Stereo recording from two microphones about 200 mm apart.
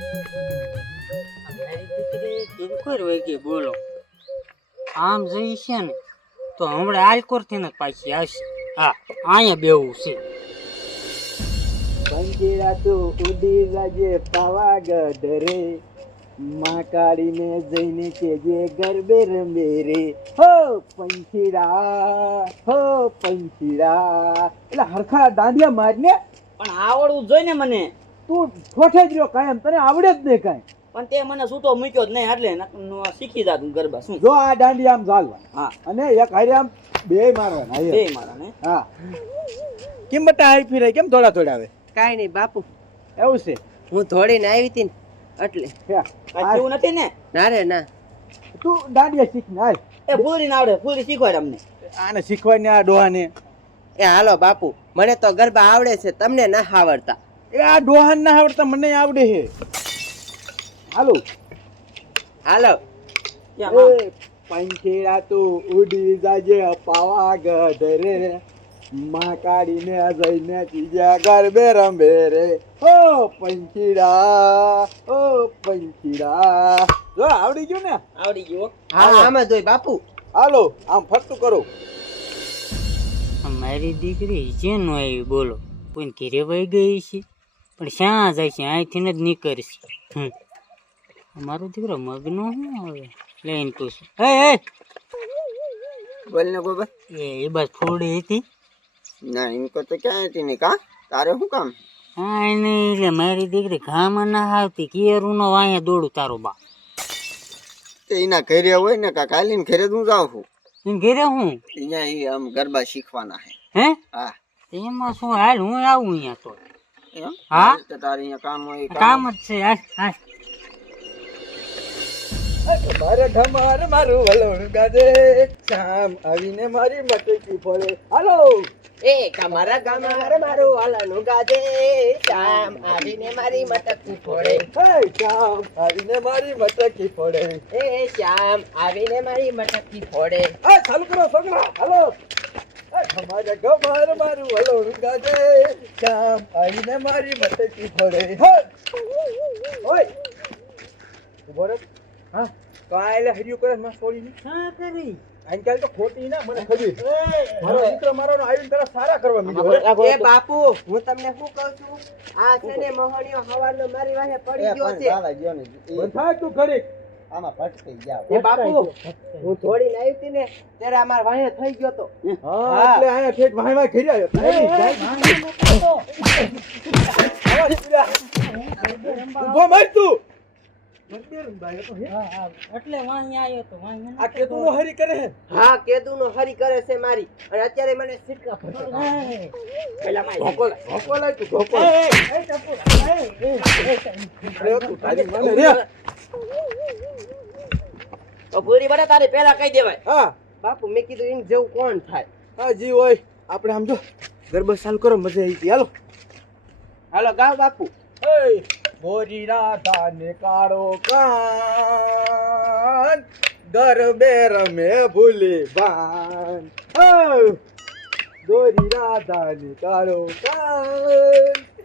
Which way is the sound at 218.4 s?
45° right (ahead or behind).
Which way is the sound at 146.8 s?
50° right (ahead or behind).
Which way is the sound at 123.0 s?
40° right (ahead or behind).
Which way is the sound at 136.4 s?
35° right (ahead or behind).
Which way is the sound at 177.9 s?
30° right (ahead or behind).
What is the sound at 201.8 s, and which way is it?
A man's voice, 30° right (ahead or behind).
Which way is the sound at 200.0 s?
30° right (ahead or behind).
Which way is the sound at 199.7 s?
45° right (ahead or behind).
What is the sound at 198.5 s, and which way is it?
A man's voice, 45° right (ahead or behind).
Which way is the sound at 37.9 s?
10° right (ahead or behind).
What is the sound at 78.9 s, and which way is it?
Speech, 50° right (ahead or behind).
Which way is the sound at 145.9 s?
40° right (ahead or behind).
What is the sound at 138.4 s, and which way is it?
Speech, 30° right (ahead or behind).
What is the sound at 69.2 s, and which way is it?
Speech, 35° right (ahead or behind).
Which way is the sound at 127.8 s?
30° right (ahead or behind).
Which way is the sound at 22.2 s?
25° right (ahead or behind).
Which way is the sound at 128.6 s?
45° right (ahead or behind).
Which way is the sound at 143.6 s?
35° right (ahead or behind).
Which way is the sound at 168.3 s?
40° right (ahead or behind).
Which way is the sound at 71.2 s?
20° right (ahead or behind).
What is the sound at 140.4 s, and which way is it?
A man's voice, 50° right (ahead or behind).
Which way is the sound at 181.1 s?
35° right (ahead or behind).